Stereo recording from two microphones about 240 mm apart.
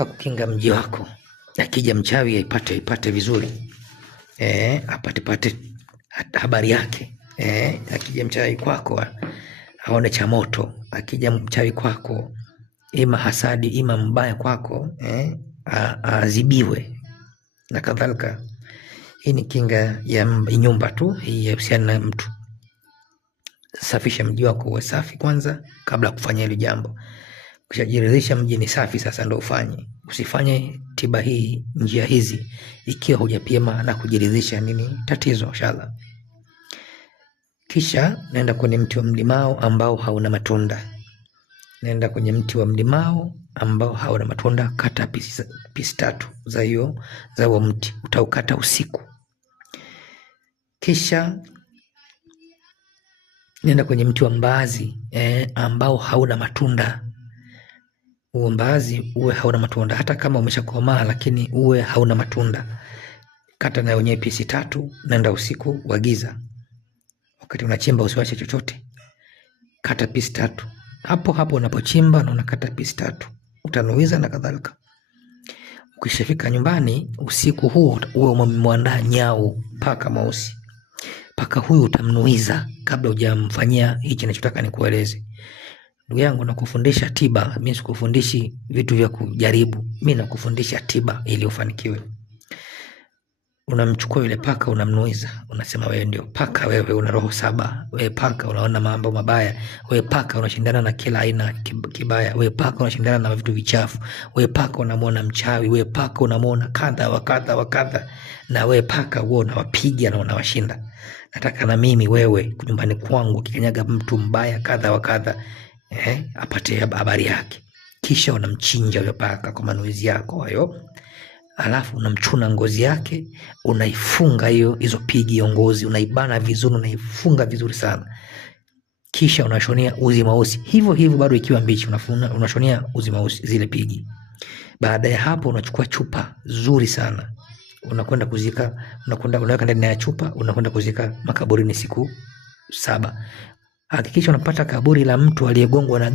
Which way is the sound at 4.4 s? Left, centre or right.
Left.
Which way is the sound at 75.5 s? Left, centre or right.
Left.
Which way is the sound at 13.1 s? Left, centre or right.
Left.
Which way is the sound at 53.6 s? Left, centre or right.
Left.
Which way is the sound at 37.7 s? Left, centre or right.
Left.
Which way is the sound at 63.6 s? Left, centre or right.
Left.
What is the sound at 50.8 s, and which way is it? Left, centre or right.
Speech, left.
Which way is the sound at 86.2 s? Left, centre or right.
Left.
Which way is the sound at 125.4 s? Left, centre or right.
Left.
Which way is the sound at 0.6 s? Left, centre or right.
Left.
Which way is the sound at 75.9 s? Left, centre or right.
Left.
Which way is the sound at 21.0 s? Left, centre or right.
Left.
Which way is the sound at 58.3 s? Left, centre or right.
Left.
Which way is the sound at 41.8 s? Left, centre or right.
Left.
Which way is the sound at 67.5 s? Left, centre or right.
Left.